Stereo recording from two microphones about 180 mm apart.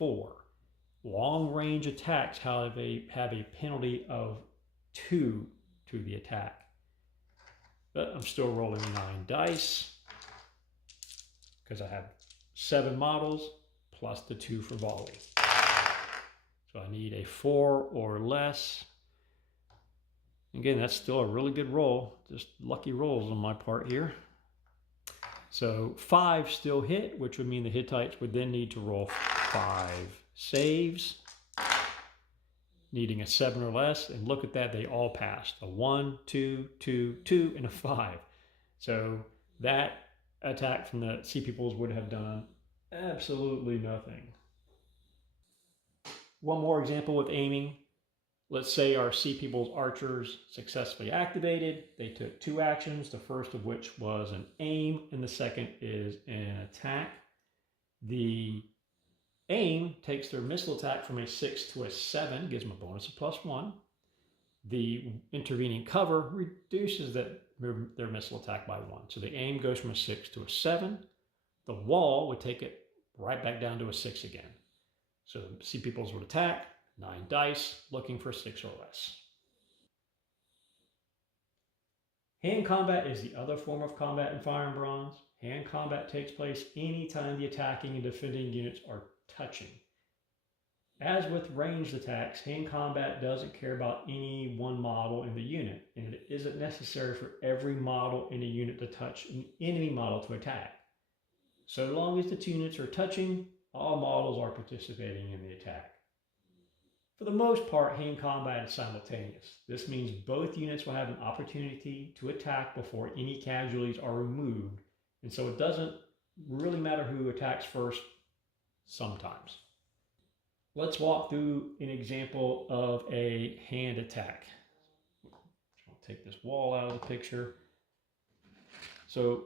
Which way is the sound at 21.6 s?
45° left (ahead or behind).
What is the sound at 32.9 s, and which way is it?
Speech, 40° left (ahead or behind).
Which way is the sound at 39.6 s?
40° left (ahead or behind).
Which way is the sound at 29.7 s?
35° left (ahead or behind).